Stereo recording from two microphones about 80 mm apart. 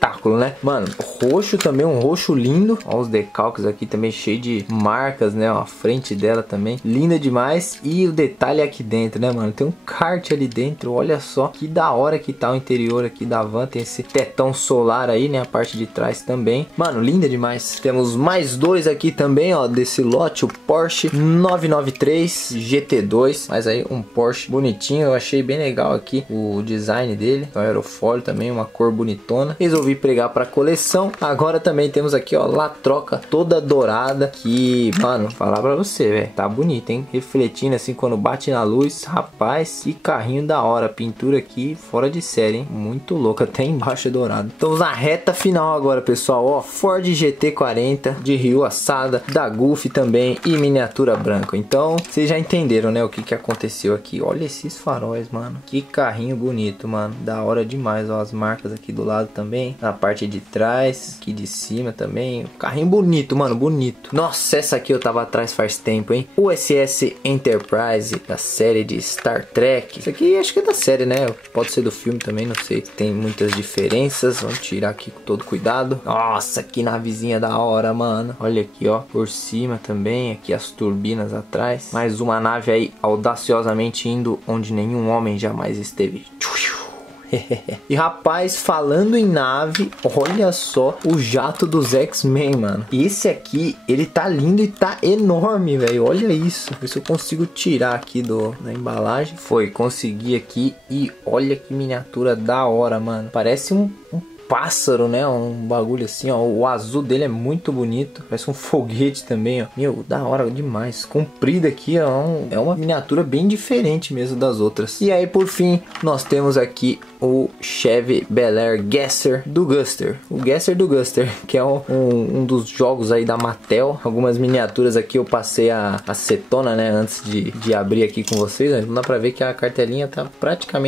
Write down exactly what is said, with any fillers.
espetáculo, né? Mano, roxo também, um roxo lindo. Olha os decalques aqui também, cheio de marcas, né? Ó, a frente dela também, linda demais. E o detalhe aqui dentro, né, mano? Tem um kart ali dentro, olha só que da hora que tá o interior aqui da van. Tem esse tetão solar aí, né? A parte de trás também. Mano, linda demais. Temos mais dois aqui também, ó, desse lote, o Porsche nove nove três G T dois. Mas aí um Porsche bonitinho, eu achei bem legal aqui o design dele. O aerofólio também, uma cor bonitona. Resolvi pregar para coleção. Agora também temos aqui, ó, La Troca toda dourada. Que, mano, falar pra você, velho, tá bonito, hein? Refletindo assim quando bate na luz. Rapaz, que carrinho da hora. Pintura aqui fora de série, hein? Muito louco, até embaixo é dourado. Estamos na reta final agora, pessoal. Ó, Ford G T quarenta de Rio assada, da Gulf também e miniatura branca. Então, vocês já entenderam, né, o que que aconteceu aqui. Olha esses faróis, mano. Que carrinho bonito, mano. Da hora demais, ó, as marcas aqui do lado também. Na parte de trás, aqui de cima também. Carrinho bonito, mano, bonito. Nossa, essa aqui eu tava atrás faz tempo, hein. U S S Enterprise, da série de Star Trek. Isso aqui acho que é da série, né? Pode ser do filme também, não sei. Tem muitas diferenças. Vamos tirar aqui com todo cuidado. Nossa, que navezinha da hora, mano. Olha aqui, ó, por cima também. Aqui as turbinas atrás. Mais uma nave aí audaciosamente indo onde nenhum homem jamais esteve. E rapaz, falando em nave, olha só o jato dos X-Men, mano. Esse aqui, ele tá lindo e tá enorme, velho. Olha isso. Ver se eu consigo tirar aqui do, da embalagem. Foi, consegui aqui. E olha que miniatura da hora, mano. Parece um... um pássaro, né? Um bagulho assim, ó. O azul dele é muito bonito. Parece um foguete também, ó. Meu, da hora demais. Comprida aqui, ó. Um, é uma miniatura bem diferente mesmo das outras. E aí, por fim, nós temos aqui o Chevy Bel Air Gasser do Guster. O Gasser do Guster, que é um, um, um dos jogos aí da Mattel. Algumas miniaturas aqui eu passei a acetona, né? Antes de, de abrir aqui com vocês. Não dá pra ver que a cartelinha tá praticamente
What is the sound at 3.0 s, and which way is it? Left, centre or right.
Speech, centre.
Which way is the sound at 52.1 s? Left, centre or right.
Left.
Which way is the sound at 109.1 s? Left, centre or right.
Centre.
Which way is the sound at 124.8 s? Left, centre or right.
Left.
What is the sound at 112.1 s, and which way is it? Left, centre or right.
Speech, left.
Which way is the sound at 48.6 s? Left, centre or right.
Centre.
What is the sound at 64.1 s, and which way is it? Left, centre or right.
Speech, centre.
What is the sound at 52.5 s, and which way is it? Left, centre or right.
Speech, centre.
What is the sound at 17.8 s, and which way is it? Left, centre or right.
Speech, centre.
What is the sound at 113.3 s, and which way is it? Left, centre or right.
Speech, centre.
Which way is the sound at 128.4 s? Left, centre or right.
Left.